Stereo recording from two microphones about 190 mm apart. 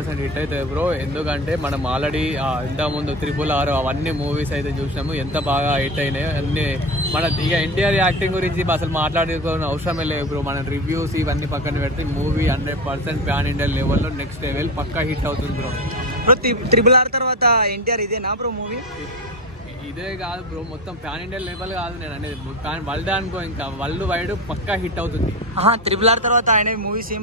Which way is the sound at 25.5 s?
35° right (ahead or behind).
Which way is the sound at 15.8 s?
50° right (ahead or behind).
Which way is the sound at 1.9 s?
5° right (ahead or behind).